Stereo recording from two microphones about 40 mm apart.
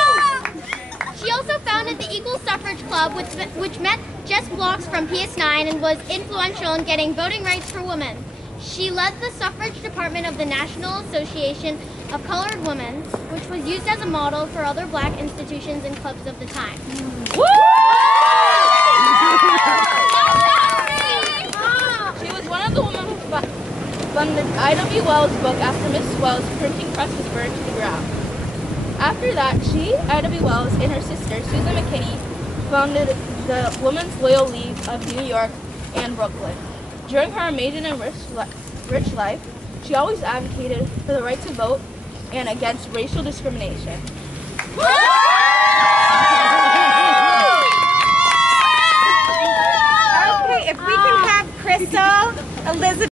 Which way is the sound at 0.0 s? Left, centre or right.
Centre.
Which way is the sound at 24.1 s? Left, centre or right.
Centre.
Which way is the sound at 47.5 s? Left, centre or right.
Centre.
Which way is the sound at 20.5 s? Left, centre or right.
Left.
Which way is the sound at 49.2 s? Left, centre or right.
Left.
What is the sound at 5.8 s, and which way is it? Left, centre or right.
Speech, centre.